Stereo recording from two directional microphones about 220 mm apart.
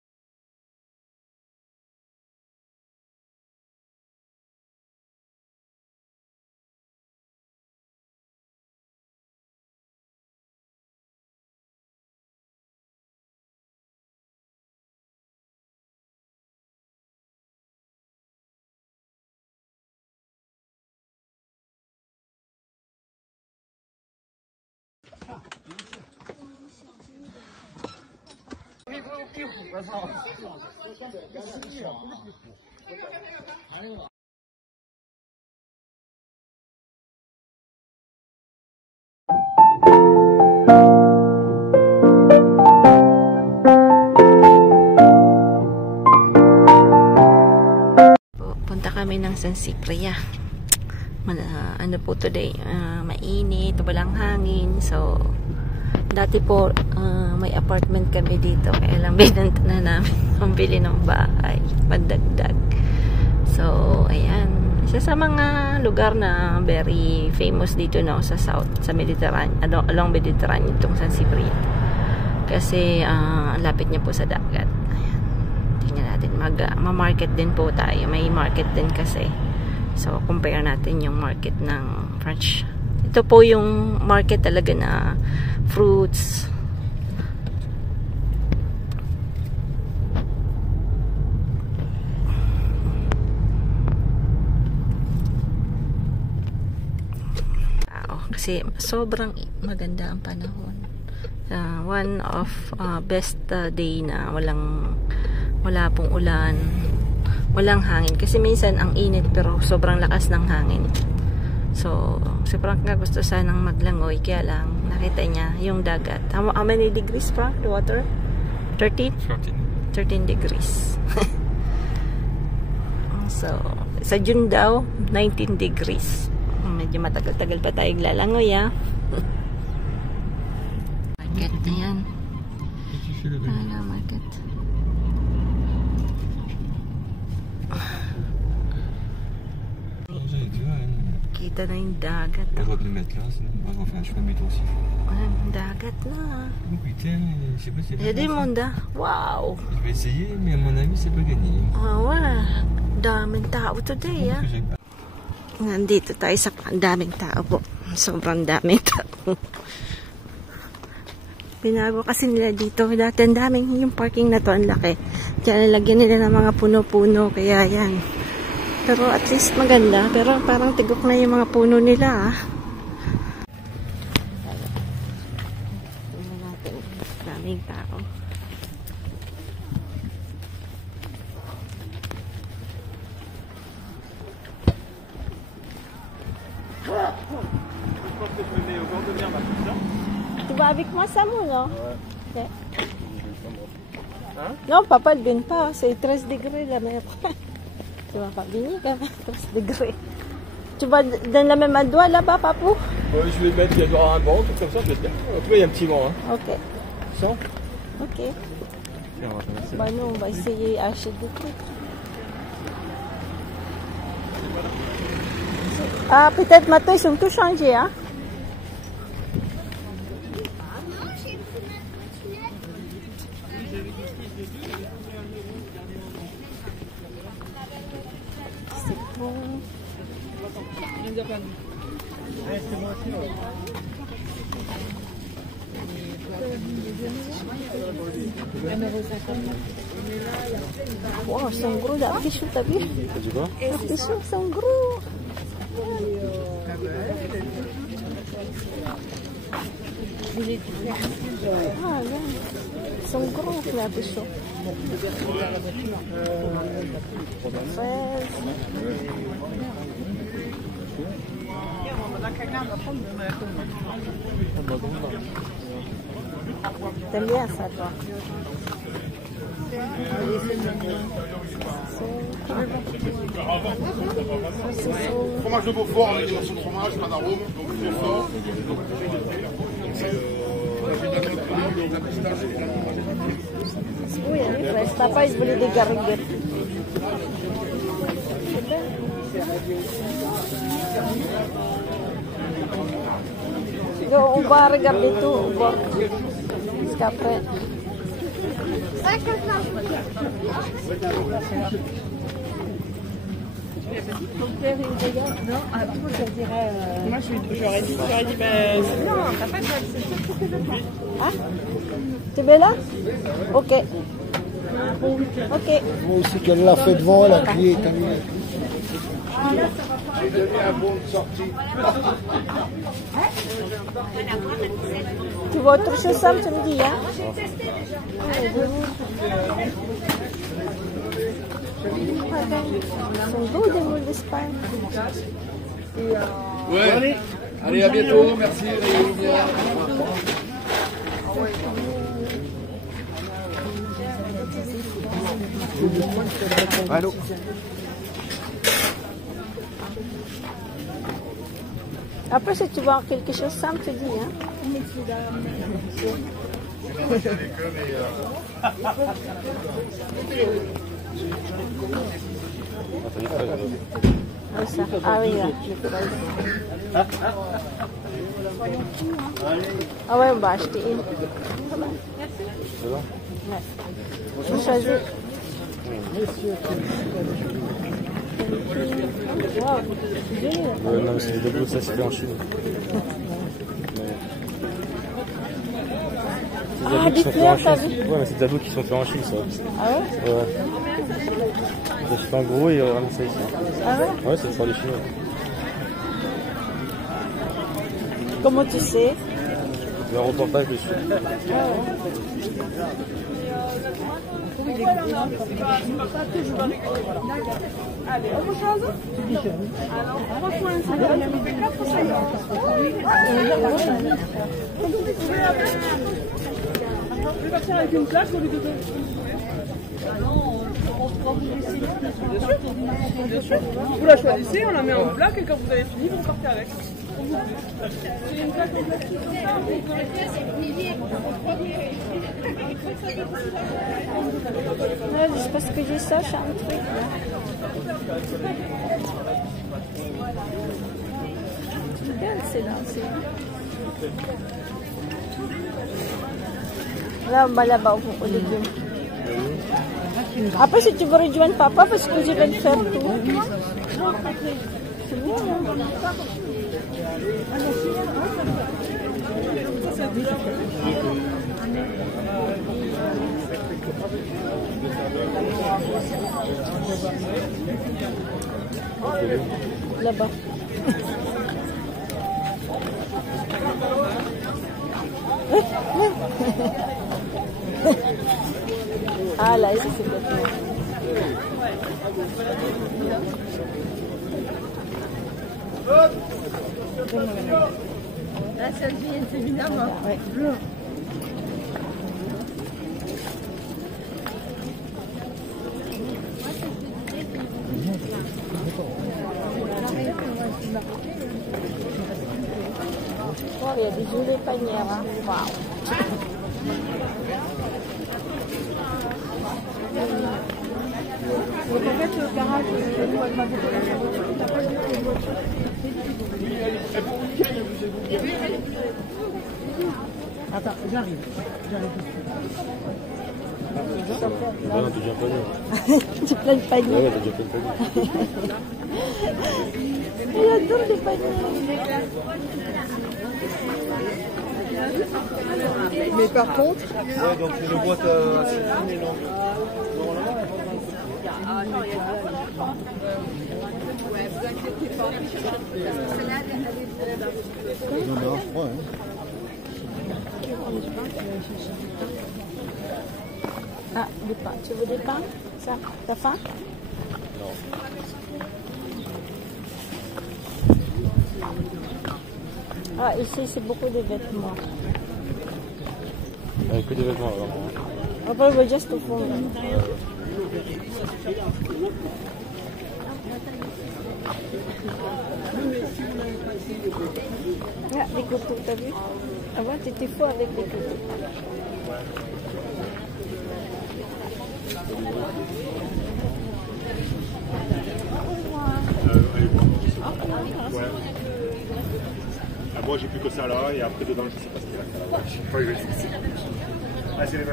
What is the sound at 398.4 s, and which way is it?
Speech, 25° left (ahead or behind).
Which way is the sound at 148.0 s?
Centre (ahead or behind).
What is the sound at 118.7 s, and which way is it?
A woman's voice, 5° right (ahead or behind).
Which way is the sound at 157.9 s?
Centre (ahead or behind).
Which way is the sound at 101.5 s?
5° left (ahead or behind).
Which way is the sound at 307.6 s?
35° left (ahead or behind).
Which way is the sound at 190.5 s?
35° left (ahead or behind).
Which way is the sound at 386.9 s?
25° left (ahead or behind).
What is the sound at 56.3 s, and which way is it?
Speech, 20° right (ahead or behind).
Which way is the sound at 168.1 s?
40° right (ahead or behind).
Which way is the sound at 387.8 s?
15° right (ahead or behind).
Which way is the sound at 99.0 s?
15° left (ahead or behind).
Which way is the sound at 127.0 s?
15° right (ahead or behind).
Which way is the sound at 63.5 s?
5° right (ahead or behind).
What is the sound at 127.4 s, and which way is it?
Speech, 30° right (ahead or behind).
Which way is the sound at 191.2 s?
30° left (ahead or behind).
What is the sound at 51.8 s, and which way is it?
Speech, 15° left (ahead or behind).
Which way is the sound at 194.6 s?
20° left (ahead or behind).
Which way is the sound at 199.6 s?
15° left (ahead or behind).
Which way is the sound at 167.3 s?
10° right (ahead or behind).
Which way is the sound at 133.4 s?
15° right (ahead or behind).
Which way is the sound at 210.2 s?
25° left (ahead or behind).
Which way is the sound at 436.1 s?
30° left (ahead or behind).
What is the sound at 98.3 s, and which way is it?
A woman's voice, centre (ahead or behind).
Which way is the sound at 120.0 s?
Centre (ahead or behind).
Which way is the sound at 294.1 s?
25° left (ahead or behind).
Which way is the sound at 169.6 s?
20° right (ahead or behind).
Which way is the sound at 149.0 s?
20° right (ahead or behind).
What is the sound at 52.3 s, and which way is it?
Speech, centre (ahead or behind).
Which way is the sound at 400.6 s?
15° right (ahead or behind).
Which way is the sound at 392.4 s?
10° right (ahead or behind).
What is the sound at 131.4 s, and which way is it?
Speech, 5° right (ahead or behind).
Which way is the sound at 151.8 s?
15° right (ahead or behind).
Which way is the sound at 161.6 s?
10° right (ahead or behind).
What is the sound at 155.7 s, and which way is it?
Speech, 5° right (ahead or behind).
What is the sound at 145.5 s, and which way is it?
Speech, 5° right (ahead or behind).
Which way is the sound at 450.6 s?
30° left (ahead or behind).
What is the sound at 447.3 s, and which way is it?
Speech, 15° left (ahead or behind).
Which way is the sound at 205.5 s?
40° right (ahead or behind).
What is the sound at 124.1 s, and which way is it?
Speech, 10° left (ahead or behind).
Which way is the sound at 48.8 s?
5° right (ahead or behind).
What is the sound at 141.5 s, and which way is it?
Speech, 15° right (ahead or behind).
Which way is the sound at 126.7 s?
5° right (ahead or behind).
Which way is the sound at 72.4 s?
Centre (ahead or behind).